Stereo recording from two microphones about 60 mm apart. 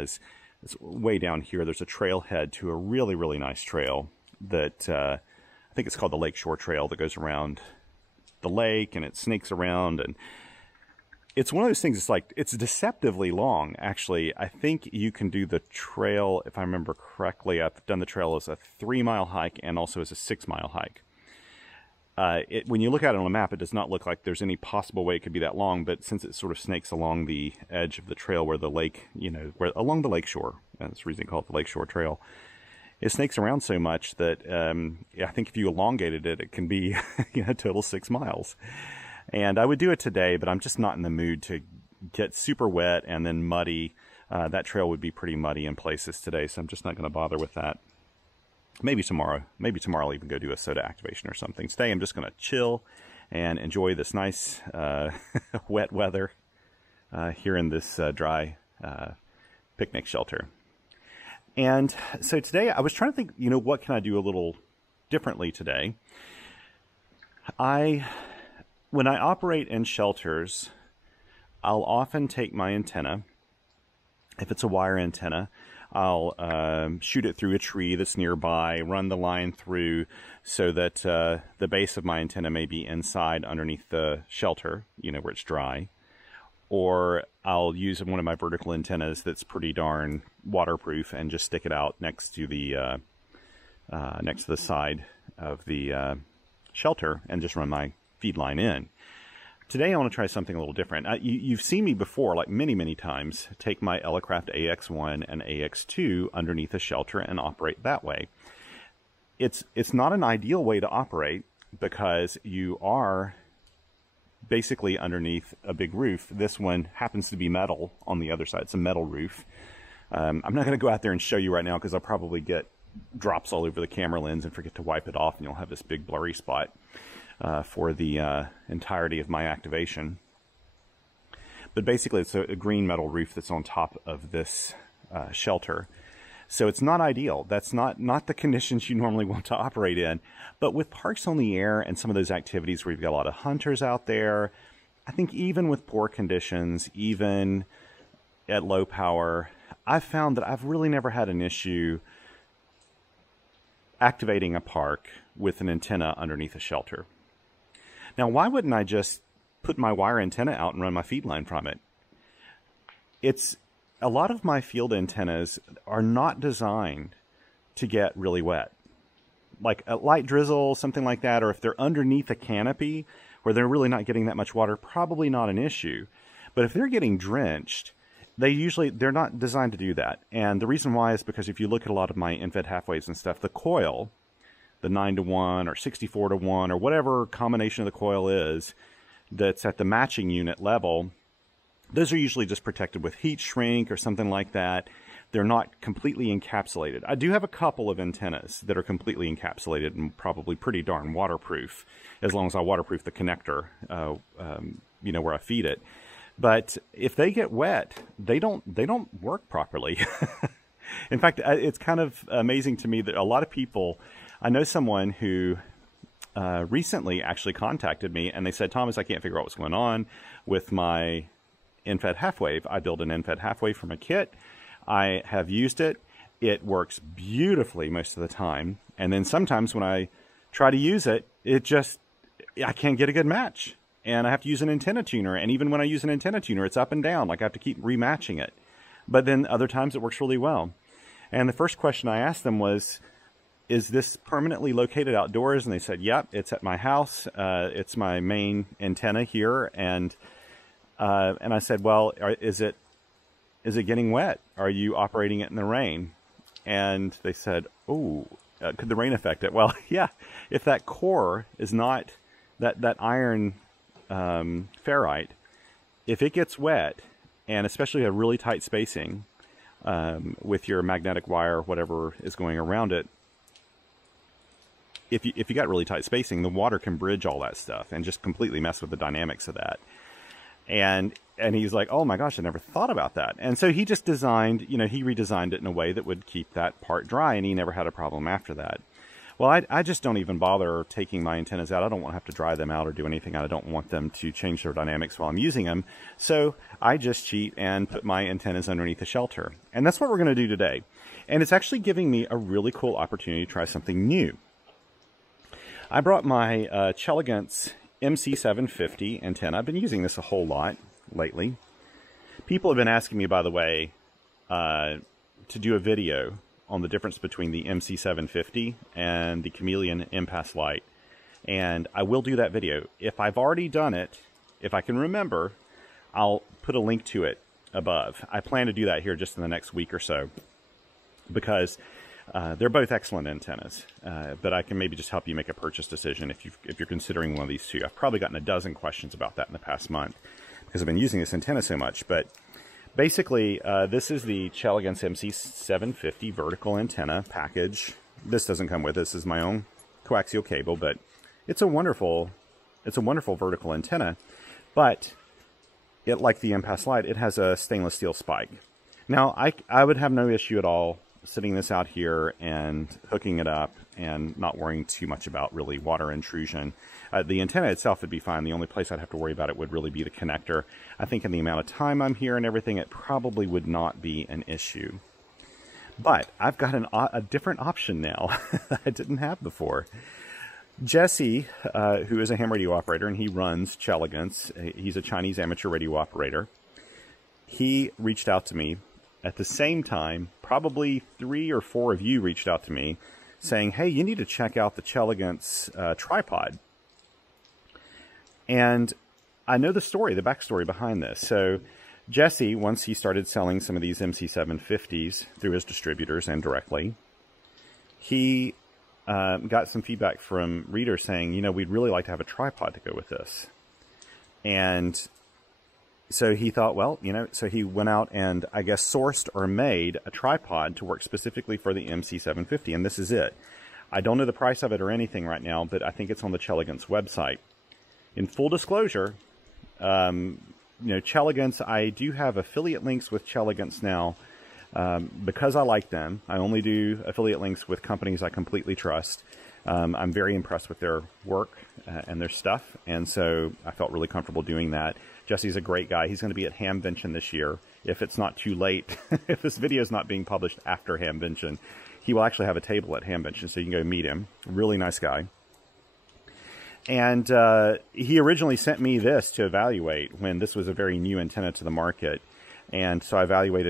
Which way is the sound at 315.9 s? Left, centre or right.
Centre.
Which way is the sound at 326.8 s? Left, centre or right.
Left.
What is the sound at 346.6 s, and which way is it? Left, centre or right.
Speech, left.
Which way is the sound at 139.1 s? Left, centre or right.
Centre.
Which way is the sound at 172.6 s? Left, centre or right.
Centre.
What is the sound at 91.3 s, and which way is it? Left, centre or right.
Speech, left.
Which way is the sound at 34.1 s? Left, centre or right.
Left.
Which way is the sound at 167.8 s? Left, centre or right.
Left.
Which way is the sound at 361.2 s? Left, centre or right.
Left.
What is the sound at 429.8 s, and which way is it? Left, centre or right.
Speech, left.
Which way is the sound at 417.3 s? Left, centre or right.
Left.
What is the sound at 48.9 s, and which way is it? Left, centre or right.
Speech, centre.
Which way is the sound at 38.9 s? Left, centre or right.
Centre.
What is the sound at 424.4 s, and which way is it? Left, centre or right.
A man's voice, left.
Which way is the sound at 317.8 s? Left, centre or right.
Left.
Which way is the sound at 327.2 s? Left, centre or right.
Left.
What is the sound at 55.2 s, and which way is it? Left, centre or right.
Speech, centre.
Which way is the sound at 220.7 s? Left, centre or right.
Left.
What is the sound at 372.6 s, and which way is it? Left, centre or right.
Speech, left.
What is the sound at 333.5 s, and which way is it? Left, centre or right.
Speech, left.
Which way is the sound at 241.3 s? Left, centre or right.
Left.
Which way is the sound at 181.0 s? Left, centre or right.
Left.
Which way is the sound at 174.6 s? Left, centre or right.
Centre.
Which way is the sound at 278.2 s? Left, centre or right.
Left.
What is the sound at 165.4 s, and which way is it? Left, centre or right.
Speech, left.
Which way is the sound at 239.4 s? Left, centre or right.
Centre.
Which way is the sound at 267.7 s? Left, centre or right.
Centre.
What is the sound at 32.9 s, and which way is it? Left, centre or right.
Speech, left.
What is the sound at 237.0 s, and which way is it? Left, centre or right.
Speech, left.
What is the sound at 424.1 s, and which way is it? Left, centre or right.
A man's voice, centre.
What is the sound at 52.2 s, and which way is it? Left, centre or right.
Speech, centre.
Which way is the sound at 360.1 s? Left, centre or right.
Left.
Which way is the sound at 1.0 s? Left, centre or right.
Left.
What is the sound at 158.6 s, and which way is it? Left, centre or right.
Speech, centre.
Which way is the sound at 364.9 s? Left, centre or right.
Left.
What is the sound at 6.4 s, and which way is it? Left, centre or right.
Speech, left.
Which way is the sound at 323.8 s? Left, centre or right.
Left.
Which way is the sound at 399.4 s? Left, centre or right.
Left.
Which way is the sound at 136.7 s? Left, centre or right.
Left.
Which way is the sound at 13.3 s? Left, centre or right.
Left.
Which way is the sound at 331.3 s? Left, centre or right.
Left.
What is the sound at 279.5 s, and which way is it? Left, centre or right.
Speech, left.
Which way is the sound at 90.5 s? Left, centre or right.
Left.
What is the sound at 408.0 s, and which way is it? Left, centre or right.
Speech, left.